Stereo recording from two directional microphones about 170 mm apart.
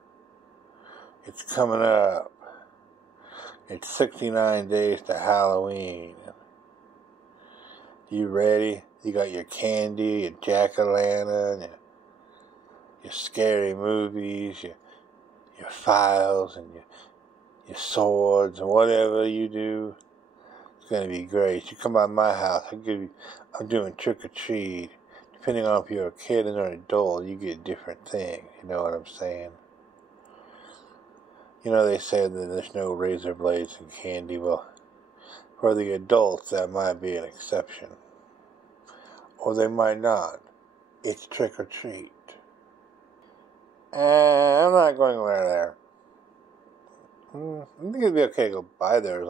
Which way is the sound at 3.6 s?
15° right (ahead or behind).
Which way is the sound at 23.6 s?
30° left (ahead or behind).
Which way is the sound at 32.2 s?
20° left (ahead or behind).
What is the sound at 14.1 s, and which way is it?
Speech, 5° right (ahead or behind).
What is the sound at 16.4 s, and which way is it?
Speech, 5° right (ahead or behind).